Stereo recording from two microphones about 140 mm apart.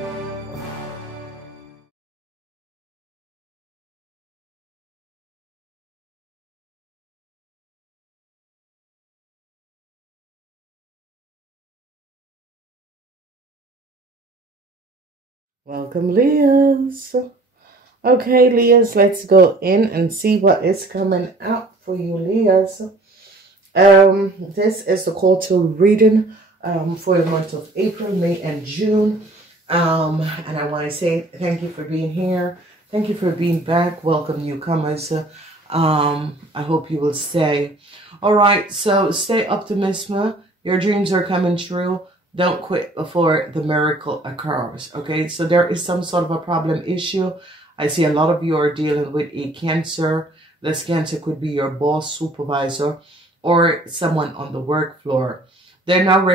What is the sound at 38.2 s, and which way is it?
Speech, 40° right (ahead or behind).